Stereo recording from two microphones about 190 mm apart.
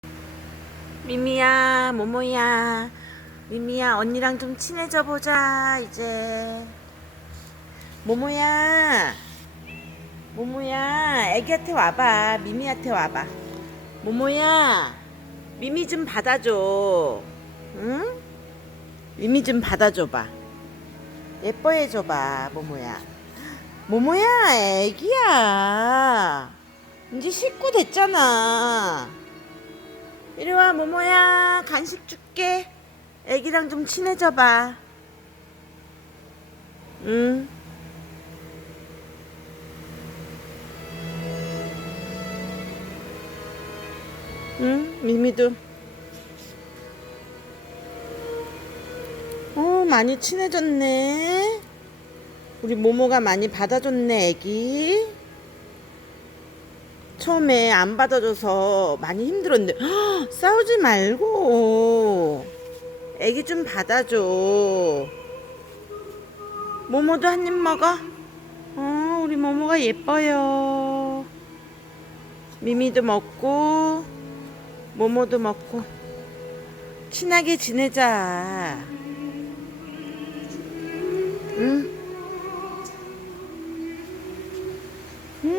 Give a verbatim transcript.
미미야, 모모야, 미미야, 언니랑 좀 친해져 보자. 이제 모모야, 모모야, 애기한테 와봐. 미미한테 와봐. 모모야, 미미 좀 받아줘. 응? 미미 좀 받아줘봐. 예뻐해줘봐. 모모야, 모모야, 애기야, 이제 식구 됐잖아. 이리와 모모야, 간식 줄게. 애기랑 좀 친해져봐. 응. 응, 미미도. 어, 많이 친해졌네. 우리 모모가 많이 받아줬네, 애기. 처음에 안 받아줘서 많이 힘들었는데. 헉, 싸우지 말고 애기 좀 받아줘. 모모도 한 입 먹어. 어, 우리 모모가 예뻐요. 미미도 먹고 모모도 먹고 친하게 지내자. 응?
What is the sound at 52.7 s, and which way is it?
Speech, 20° left (ahead or behind).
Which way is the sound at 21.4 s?
20° left (ahead or behind).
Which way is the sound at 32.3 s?
5° left (ahead or behind).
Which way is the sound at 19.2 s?
20° left (ahead or behind).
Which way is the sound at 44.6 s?
25° left (ahead or behind).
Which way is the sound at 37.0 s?
25° left (ahead or behind).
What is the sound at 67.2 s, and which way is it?
Speech, 5° left (ahead or behind).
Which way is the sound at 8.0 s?
15° left (ahead or behind).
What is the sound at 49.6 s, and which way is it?
Speech, 25° left (ahead or behind).